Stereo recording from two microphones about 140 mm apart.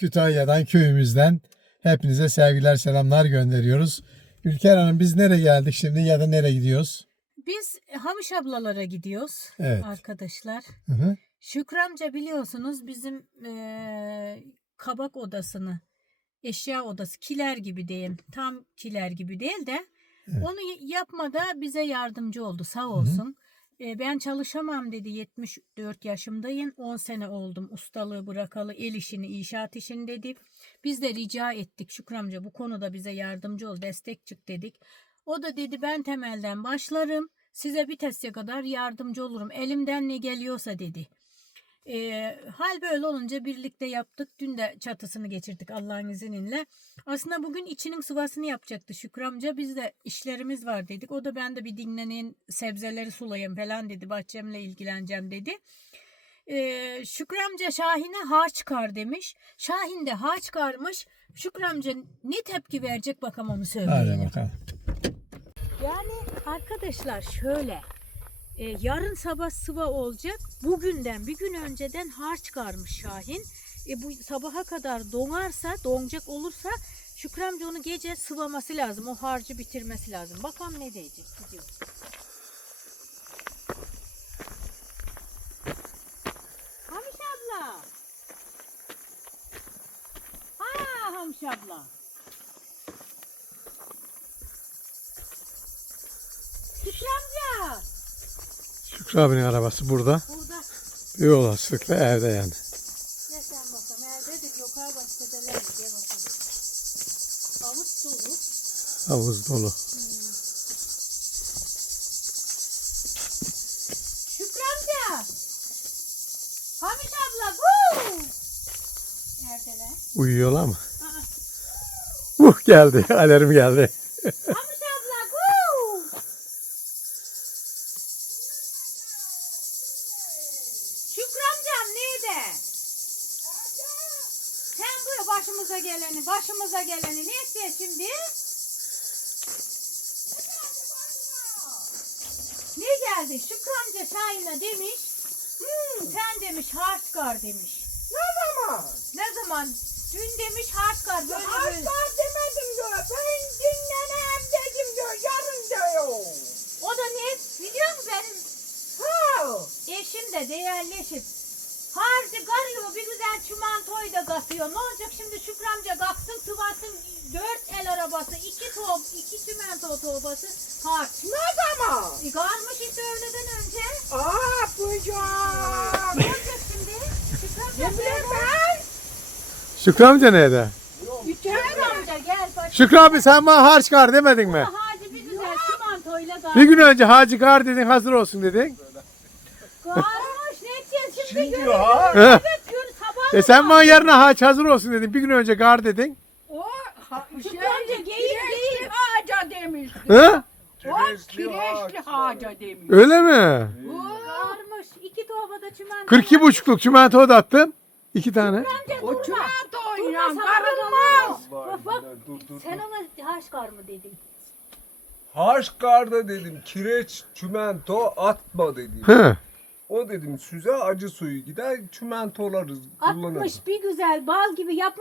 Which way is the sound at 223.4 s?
25° right (ahead or behind).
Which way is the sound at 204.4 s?
15° right (ahead or behind).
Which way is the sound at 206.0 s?
10° left (ahead or behind).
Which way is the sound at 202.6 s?
10° left (ahead or behind).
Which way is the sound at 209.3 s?
5° left (ahead or behind).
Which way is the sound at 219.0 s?
10° left (ahead or behind).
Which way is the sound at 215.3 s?
5° right (ahead or behind).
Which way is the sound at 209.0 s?
10° left (ahead or behind).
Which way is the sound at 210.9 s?
10° left (ahead or behind).